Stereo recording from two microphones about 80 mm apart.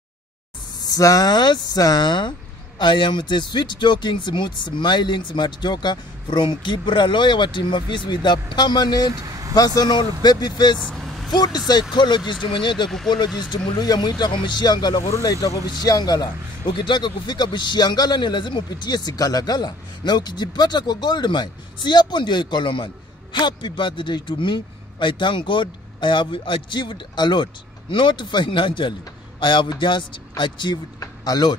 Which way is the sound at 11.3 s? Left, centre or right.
Left.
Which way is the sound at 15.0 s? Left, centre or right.
Left.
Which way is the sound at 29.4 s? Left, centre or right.
Left.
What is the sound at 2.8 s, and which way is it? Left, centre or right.
Speech, left.